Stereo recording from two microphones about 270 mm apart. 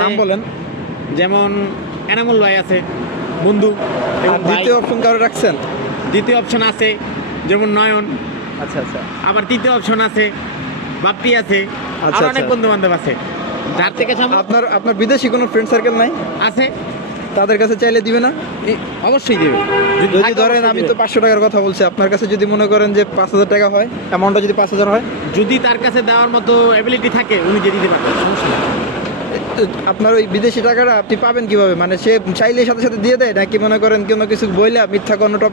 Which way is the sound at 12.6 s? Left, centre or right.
Left.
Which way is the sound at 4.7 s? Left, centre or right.
Left.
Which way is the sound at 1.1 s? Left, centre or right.
Left.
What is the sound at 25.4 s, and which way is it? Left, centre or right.
Speech, left.